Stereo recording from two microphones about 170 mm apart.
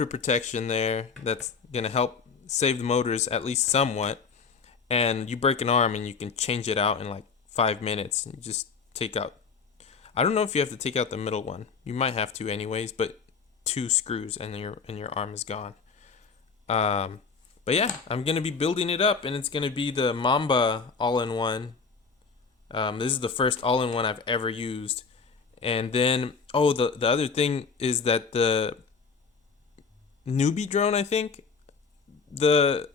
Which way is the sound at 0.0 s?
45° left (ahead or behind).